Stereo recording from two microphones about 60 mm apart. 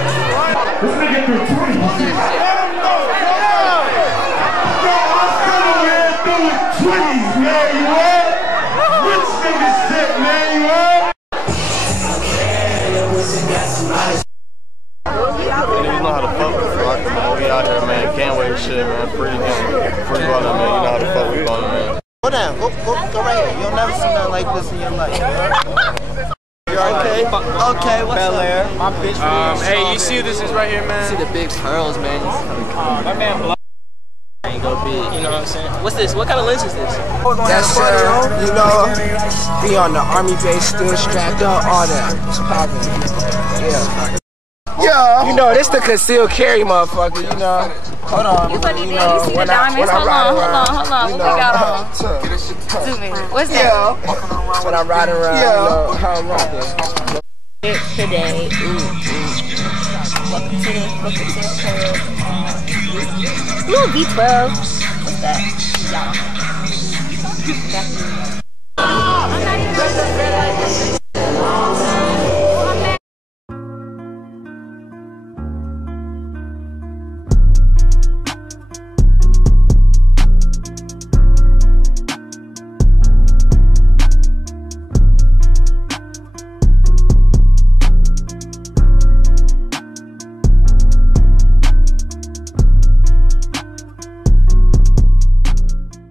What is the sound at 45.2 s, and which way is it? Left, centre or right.
Speech, centre.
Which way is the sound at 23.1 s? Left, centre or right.
Centre.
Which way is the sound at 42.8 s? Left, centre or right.
Left.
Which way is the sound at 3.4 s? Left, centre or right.
Centre.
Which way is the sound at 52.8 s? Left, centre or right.
Left.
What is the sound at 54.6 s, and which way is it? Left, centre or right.
Speech, right.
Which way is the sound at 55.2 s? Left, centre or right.
Right.